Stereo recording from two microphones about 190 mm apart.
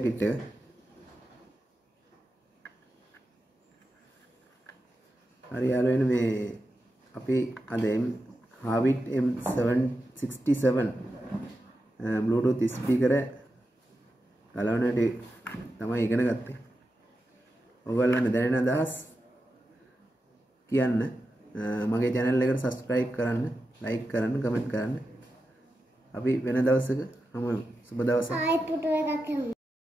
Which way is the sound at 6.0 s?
80° left.